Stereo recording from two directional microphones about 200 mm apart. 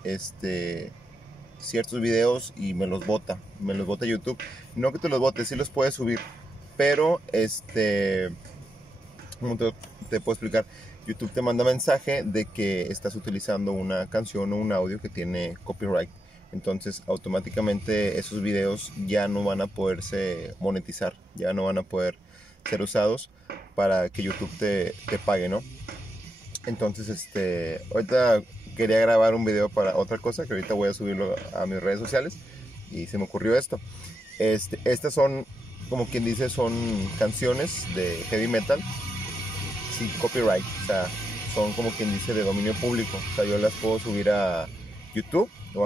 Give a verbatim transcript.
este, ciertos videos y me los bota, me los bota YouTube. No que te los bote, sí los puedes subir, pero este, ¿cómo te, te puedo explicar? YouTube te manda mensaje de que estás utilizando una canción o un audio que tiene copyright. Entonces automáticamente esos videos ya no van a poderse monetizar, ya no van a poder ser usados para que YouTube te, te pague, ¿no? Entonces este, ahorita quería grabar un video para otra cosa que ahorita voy a subirlo a mis redes sociales y se me ocurrió esto. Este, estas son, como quien dice, son canciones de heavy metal sin copyright, o sea, son como quien dice de dominio público. O sea, yo las puedo subir a YouTube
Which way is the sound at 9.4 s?
5° left (ahead or behind).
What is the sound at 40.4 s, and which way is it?
Speech, 15° left (ahead or behind).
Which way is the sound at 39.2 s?
15° left (ahead or behind).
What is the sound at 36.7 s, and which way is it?
Speech, 20° left (ahead or behind).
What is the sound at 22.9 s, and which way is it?
Speech, 5° left (ahead or behind).